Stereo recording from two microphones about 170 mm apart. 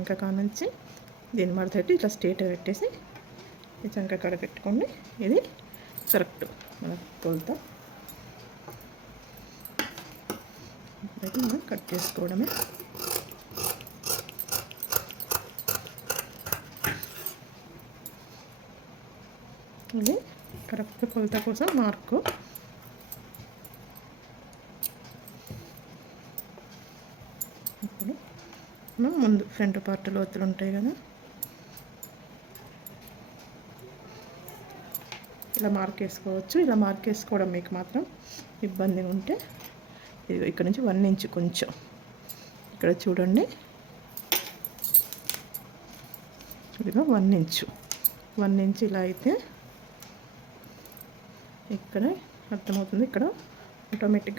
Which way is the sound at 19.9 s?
70° right (ahead or behind).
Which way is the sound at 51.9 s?
85° right.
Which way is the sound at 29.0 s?
80° right.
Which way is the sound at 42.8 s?
75° right (ahead or behind).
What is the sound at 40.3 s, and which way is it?
Speech, 70° right (ahead or behind).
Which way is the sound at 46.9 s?
70° right (ahead or behind).